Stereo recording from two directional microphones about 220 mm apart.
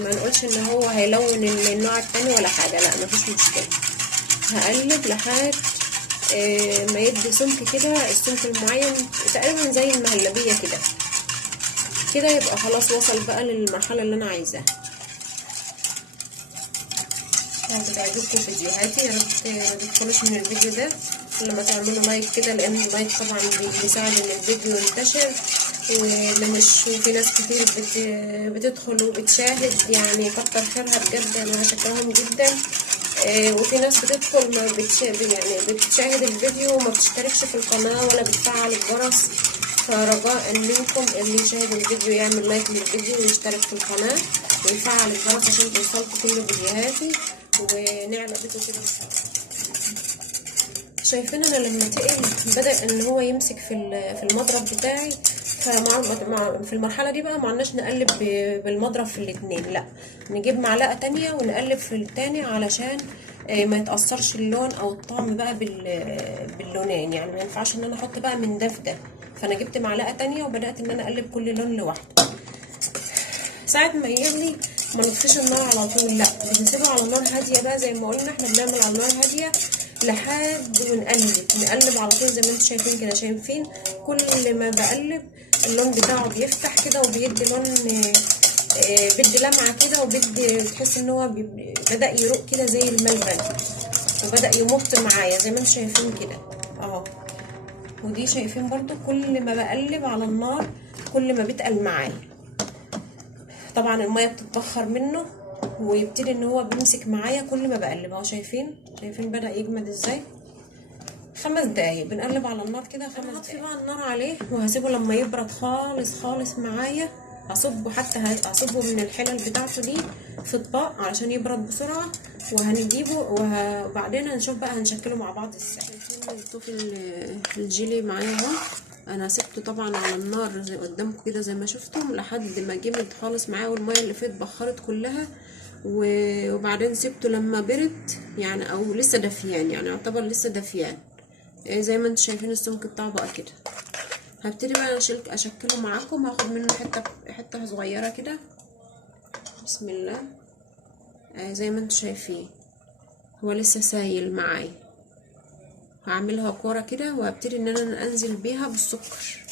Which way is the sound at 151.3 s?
50° left (ahead or behind).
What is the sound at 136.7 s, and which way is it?
A woman's voice, 50° left (ahead or behind).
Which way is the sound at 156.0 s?
50° left (ahead or behind).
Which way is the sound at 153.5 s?
50° left (ahead or behind).